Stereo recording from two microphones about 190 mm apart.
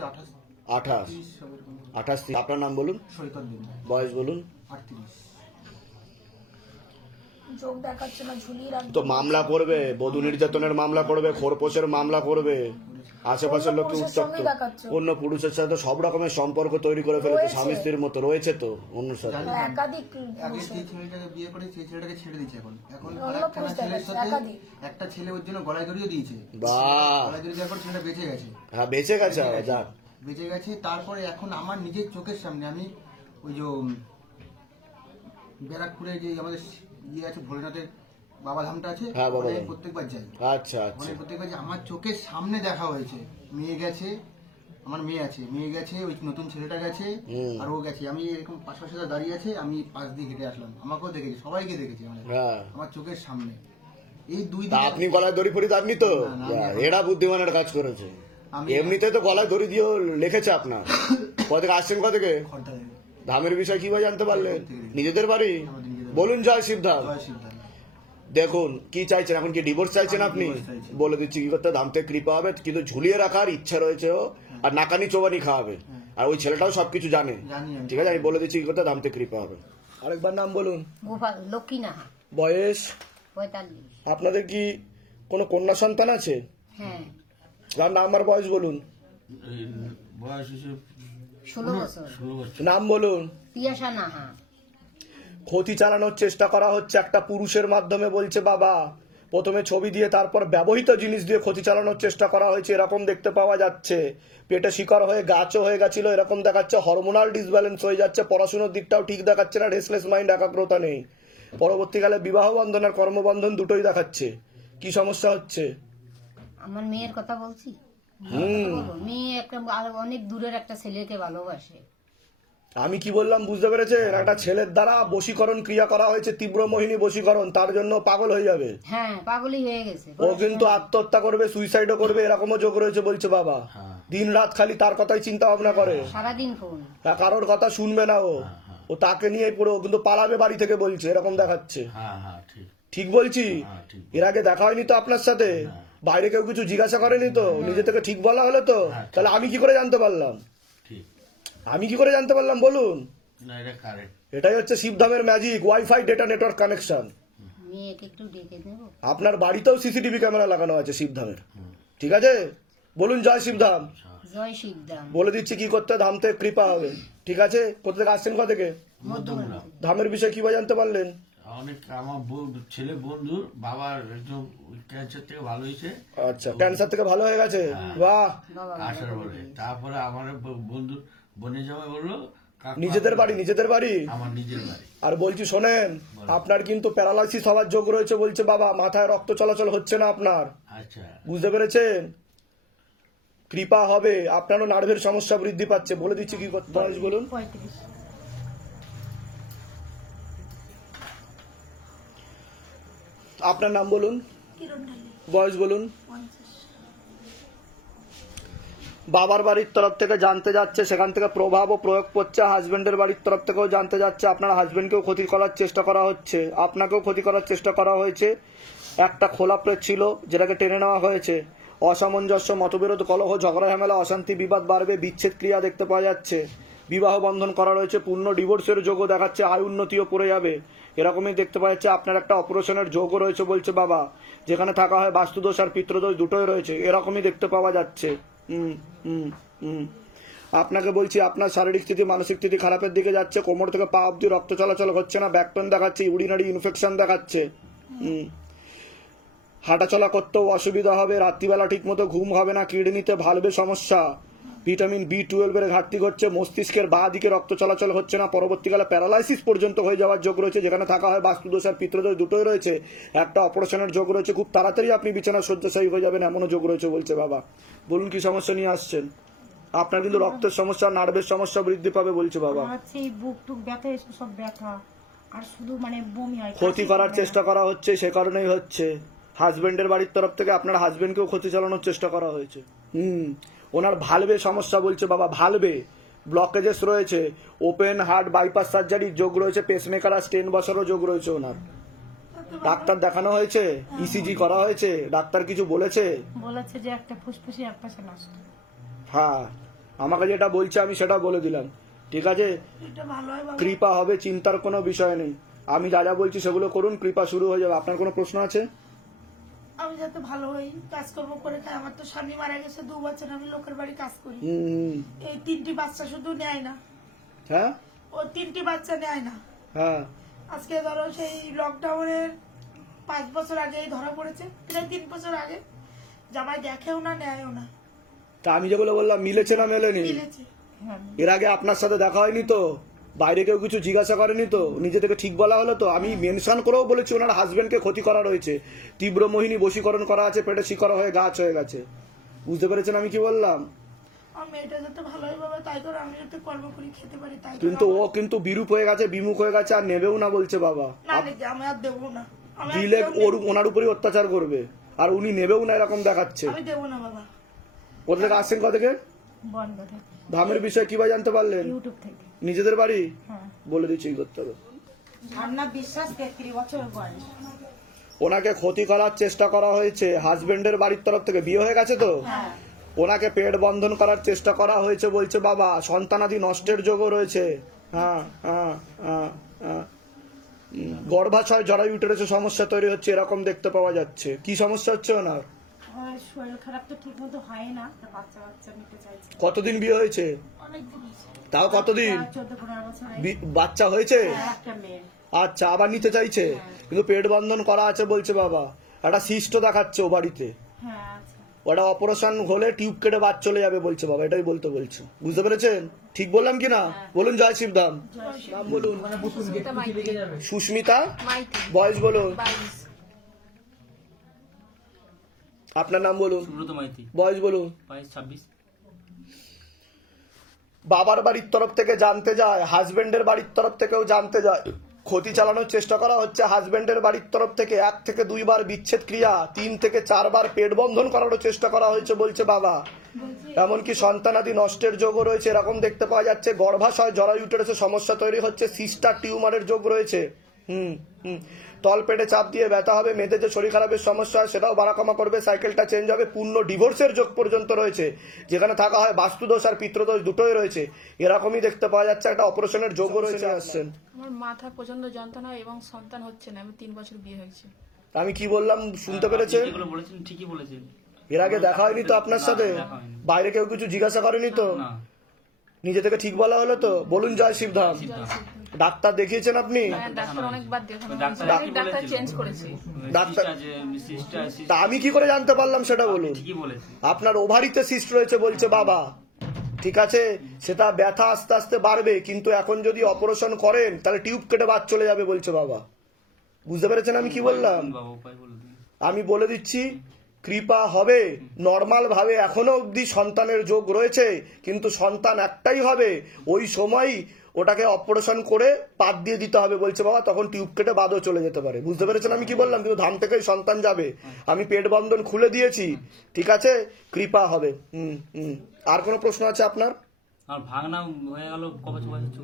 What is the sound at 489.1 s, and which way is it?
A man's voice, 50° right (ahead or behind).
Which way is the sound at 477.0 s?
50° right (ahead or behind).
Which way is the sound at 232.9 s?
35° right (ahead or behind).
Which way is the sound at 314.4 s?
50° right (ahead or behind).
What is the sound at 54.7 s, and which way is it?
A man's voice, 45° right (ahead or behind).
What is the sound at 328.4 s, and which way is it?
A man's voice, 45° right (ahead or behind).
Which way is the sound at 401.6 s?
40° right (ahead or behind).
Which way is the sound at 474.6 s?
50° right (ahead or behind).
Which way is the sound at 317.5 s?
50° right (ahead or behind).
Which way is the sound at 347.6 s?
40° right (ahead or behind).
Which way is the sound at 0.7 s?
45° right (ahead or behind).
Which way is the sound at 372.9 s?
40° right (ahead or behind).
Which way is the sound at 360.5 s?
50° right (ahead or behind).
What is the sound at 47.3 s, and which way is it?
A man's voice, 45° right (ahead or behind).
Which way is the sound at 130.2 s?
45° right (ahead or behind).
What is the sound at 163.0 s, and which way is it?
Speech, 50° right (ahead or behind).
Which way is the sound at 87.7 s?
50° right (ahead or behind).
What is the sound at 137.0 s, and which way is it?
A man's voice, 50° right (ahead or behind).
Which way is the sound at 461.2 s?
45° right (ahead or behind).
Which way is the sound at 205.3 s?
45° right (ahead or behind).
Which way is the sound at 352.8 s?
45° right (ahead or behind).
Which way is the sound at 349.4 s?
40° right (ahead or behind).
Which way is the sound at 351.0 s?
Centre (ahead or behind).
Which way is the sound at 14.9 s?
45° right (ahead or behind).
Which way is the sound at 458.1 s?
45° right (ahead or behind).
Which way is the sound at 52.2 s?
45° right (ahead or behind).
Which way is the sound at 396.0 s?
50° right (ahead or behind).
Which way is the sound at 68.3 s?
45° right (ahead or behind).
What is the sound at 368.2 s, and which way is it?
Speech, 40° right (ahead or behind).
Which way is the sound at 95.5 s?
45° right (ahead or behind).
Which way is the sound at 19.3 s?
15° right (ahead or behind).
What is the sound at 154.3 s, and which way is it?
A man's voice, 45° right (ahead or behind).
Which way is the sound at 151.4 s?
50° right (ahead or behind).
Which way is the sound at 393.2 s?
45° right (ahead or behind).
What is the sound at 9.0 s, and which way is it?
A man's voice, 40° right (ahead or behind).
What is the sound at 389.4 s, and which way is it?
Speech, 50° right (ahead or behind).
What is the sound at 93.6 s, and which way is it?
A woman's voice, 15° right (ahead or behind).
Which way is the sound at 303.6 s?
35° right (ahead or behind).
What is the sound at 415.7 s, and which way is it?
Speech, 45° right (ahead or behind).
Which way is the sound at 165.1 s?
45° right (ahead or behind).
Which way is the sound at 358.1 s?
40° right (ahead or behind).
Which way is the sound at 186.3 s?
50° right (ahead or behind).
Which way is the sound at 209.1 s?
45° right (ahead or behind).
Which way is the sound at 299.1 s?
35° right (ahead or behind).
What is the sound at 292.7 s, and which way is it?
Speech, 30° right (ahead or behind).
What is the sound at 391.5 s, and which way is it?
Speech, 50° right (ahead or behind).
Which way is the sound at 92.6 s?
50° right (ahead or behind).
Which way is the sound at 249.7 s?
35° right (ahead or behind).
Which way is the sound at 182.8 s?
50° right (ahead or behind).